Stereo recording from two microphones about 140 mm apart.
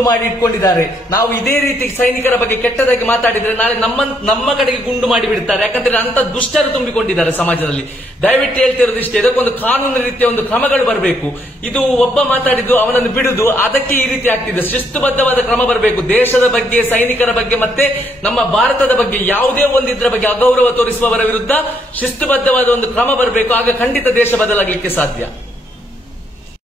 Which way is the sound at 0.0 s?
25° left (ahead or behind).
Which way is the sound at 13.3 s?
20° left (ahead or behind).